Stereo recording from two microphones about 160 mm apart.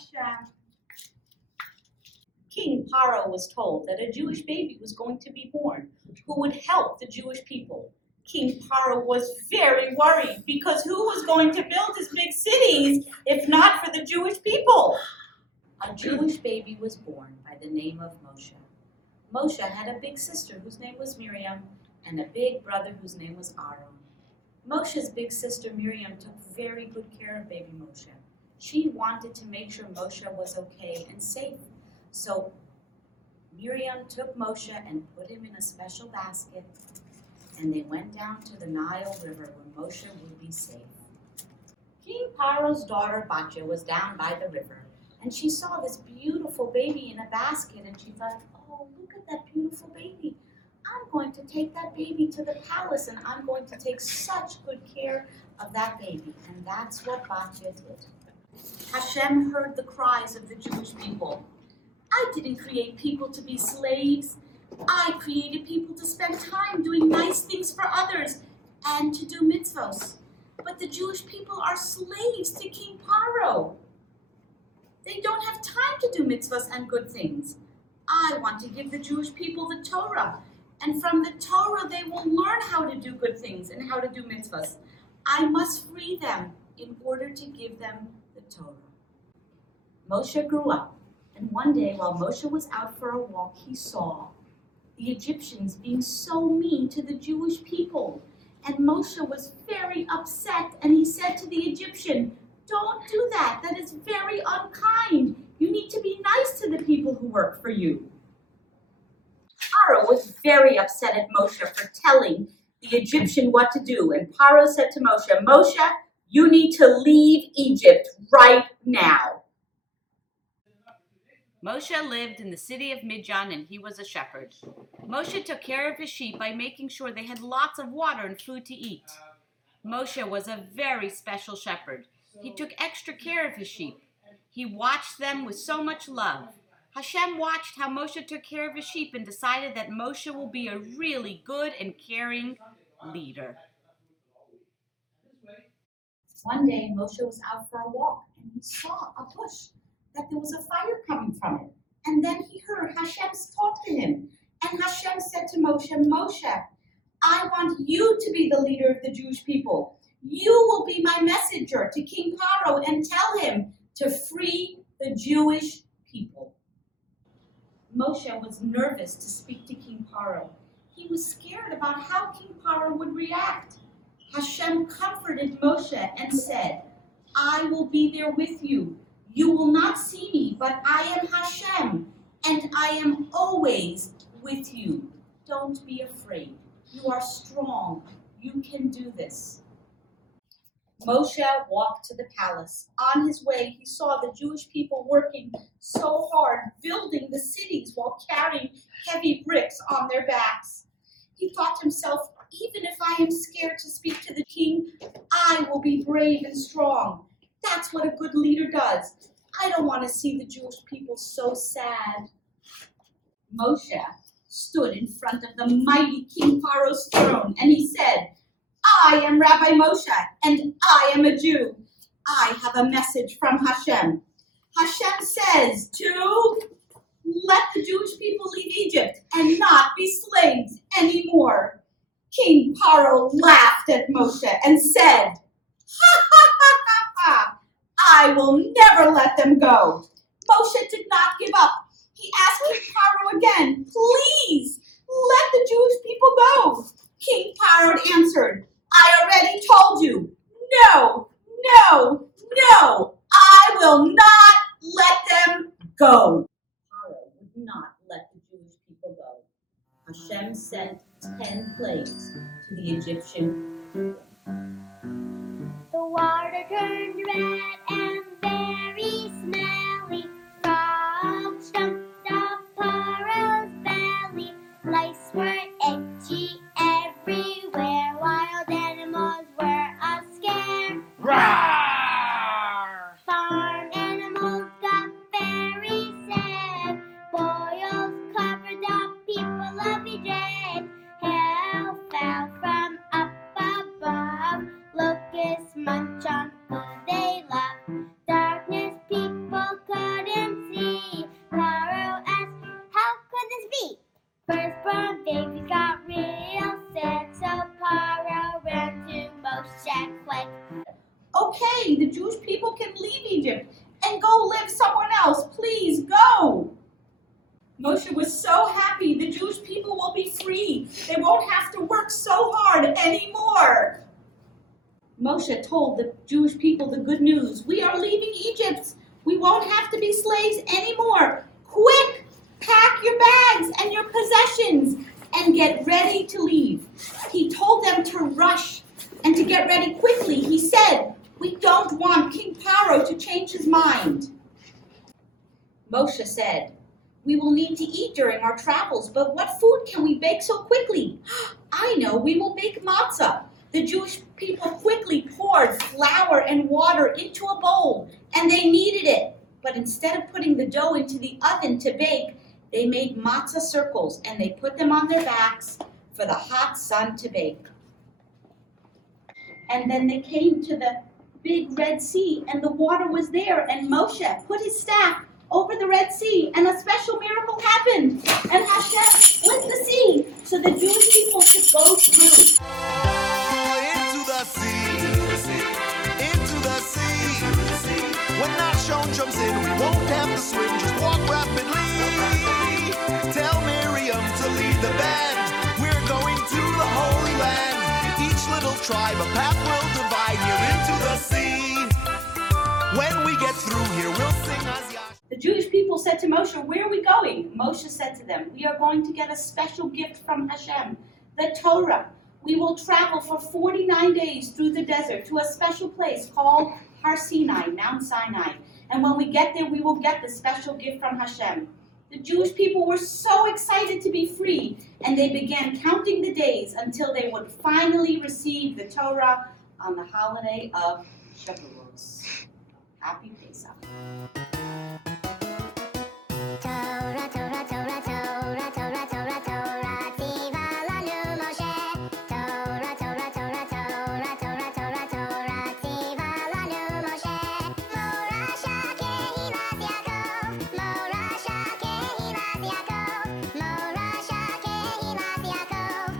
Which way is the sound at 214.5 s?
20° right (ahead or behind).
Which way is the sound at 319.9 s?
20° right (ahead or behind).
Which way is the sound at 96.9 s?
Centre (ahead or behind).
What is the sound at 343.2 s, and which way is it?
A woman's voice, 20° right (ahead or behind).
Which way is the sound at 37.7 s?
20° right (ahead or behind).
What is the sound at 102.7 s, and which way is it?
A woman's voice, centre (ahead or behind).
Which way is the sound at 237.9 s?
20° right (ahead or behind).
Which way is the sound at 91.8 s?
Centre (ahead or behind).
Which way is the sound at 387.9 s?
Centre (ahead or behind).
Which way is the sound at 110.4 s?
Centre (ahead or behind).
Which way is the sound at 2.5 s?
20° right (ahead or behind).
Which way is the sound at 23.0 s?
20° right (ahead or behind).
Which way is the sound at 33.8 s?
20° right (ahead or behind).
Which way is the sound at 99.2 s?
5° right (ahead or behind).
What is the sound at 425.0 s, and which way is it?
A woman's voice, 70° right (ahead or behind).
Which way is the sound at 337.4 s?
25° right (ahead or behind).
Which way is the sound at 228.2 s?
20° right (ahead or behind).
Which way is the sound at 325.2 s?
20° right (ahead or behind).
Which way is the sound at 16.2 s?
20° right (ahead or behind).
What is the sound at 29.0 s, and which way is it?
A woman's voice, 20° right (ahead or behind).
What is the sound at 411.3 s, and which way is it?
A woman's voice, 70° right (ahead or behind).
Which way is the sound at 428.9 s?
45° right (ahead or behind).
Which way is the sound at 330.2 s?
25° right (ahead or behind).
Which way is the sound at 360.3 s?
20° right (ahead or behind).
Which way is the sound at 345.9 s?
20° right (ahead or behind).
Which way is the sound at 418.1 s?
70° right (ahead or behind).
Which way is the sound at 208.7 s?
20° right (ahead or behind).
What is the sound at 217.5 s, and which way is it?
A woman's voice, 20° right (ahead or behind).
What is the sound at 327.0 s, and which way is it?
A child's voice, 25° right (ahead or behind).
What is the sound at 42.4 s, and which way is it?
A woman's voice, 20° right (ahead or behind).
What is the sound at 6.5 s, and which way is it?
A woman's voice, 20° right (ahead or behind).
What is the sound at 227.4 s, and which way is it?
A woman's voice, 20° right (ahead or behind).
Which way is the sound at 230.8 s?
20° right (ahead or behind).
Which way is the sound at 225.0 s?
20° right (ahead or behind).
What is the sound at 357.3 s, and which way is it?
A woman's voice, 20° right (ahead or behind).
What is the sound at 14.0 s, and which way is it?
A woman's voice, 15° right (ahead or behind).